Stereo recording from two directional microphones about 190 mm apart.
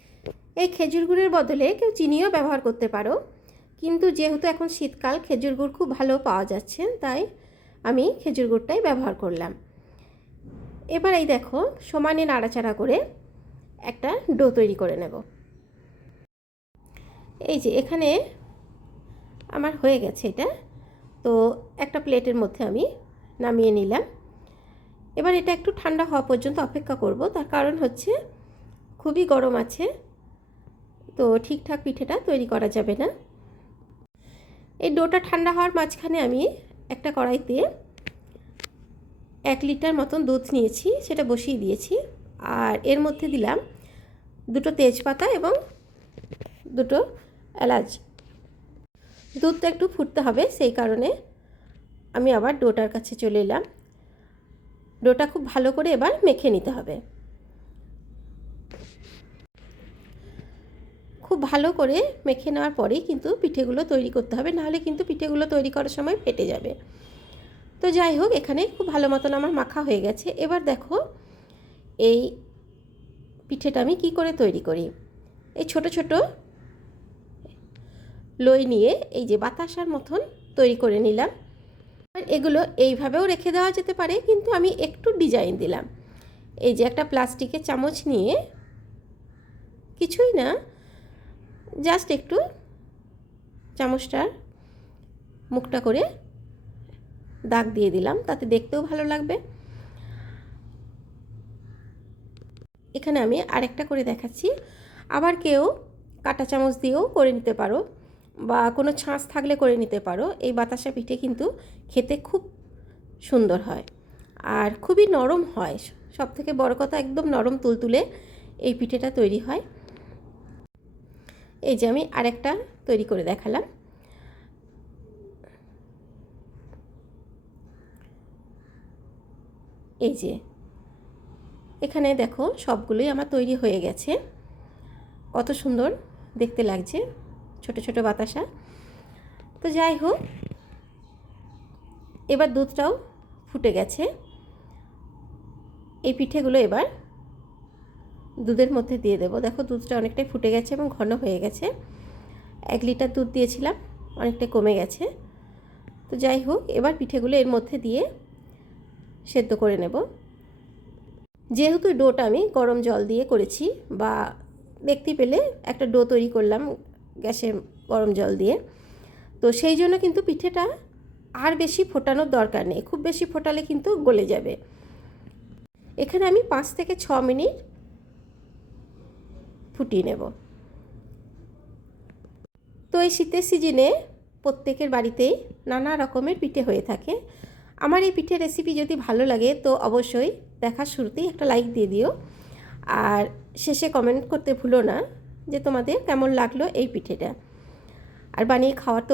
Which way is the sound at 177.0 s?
5° right (ahead or behind).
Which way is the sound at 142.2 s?
10° right (ahead or behind).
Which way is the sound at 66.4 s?
5° right (ahead or behind).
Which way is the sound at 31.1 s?
5° right (ahead or behind).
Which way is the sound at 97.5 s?
5° right (ahead or behind).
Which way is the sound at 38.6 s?
5° right (ahead or behind).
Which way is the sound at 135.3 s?
5° right (ahead or behind).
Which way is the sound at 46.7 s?
10° right (ahead or behind).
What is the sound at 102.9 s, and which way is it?
A woman's voice, 5° right (ahead or behind).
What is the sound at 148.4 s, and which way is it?
A woman's voice, 5° right (ahead or behind).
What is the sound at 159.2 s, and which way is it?
A woman's voice, 10° right (ahead or behind).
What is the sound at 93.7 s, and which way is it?
A woman's voice, 5° right (ahead or behind).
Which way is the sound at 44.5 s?
5° right (ahead or behind).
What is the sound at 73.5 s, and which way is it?
A woman's voice, 10° right (ahead or behind).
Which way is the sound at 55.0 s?
5° right (ahead or behind).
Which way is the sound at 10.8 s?
10° right (ahead or behind).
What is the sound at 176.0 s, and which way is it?
A woman's voice, 10° right (ahead or behind).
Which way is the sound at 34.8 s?
5° right (ahead or behind).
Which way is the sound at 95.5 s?
Centre (ahead or behind).